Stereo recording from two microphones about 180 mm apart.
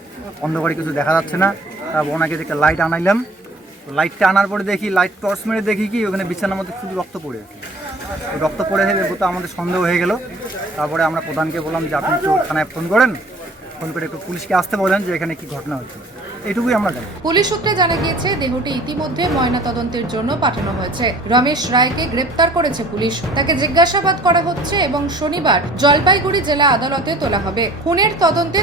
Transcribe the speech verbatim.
অন্ধকারে কিছু দেখা যাচ্ছে না। তারপর ওনাকে দেখে লাইট আনাইলাম, লাইটটা আনার পরে দেখি লাইট টর্চ মেরে দেখি কি ওখানে বিছানার মধ্যে শুধু রক্ত পড়ে আছে। রক্ত পড়ে গেলে তো আমাদের সন্দেহ হয়ে গেল। তারপরে আমরা প্রধানকে বললাম যে আপনি একটু থানায় ফোন করেন, ফোন করে একটু পুলিশকে আসতে বলেন যে এখানে কি ঘটনা হচ্ছে। এইটুকুই আমরা জানি। পুলিশ সূত্রে জানা গিয়েছে দেহটি ইতিমধ্যে ময়নাতদন্তের জন্য পাঠানো হয়েছে। রমেশ রায়কে গ্রেপ্তার করেছে পুলিশ, তাকে জিজ্ঞাসাবাদ করা হচ্ছে এবং শনিবার জলপাইগুড়ি জেলা আদালতে তোলা হবে। খুনের তদন্তে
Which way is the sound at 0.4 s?
5° left (ahead or behind).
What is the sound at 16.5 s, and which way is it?
Speech, centre (ahead or behind).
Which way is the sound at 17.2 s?
20° right (ahead or behind).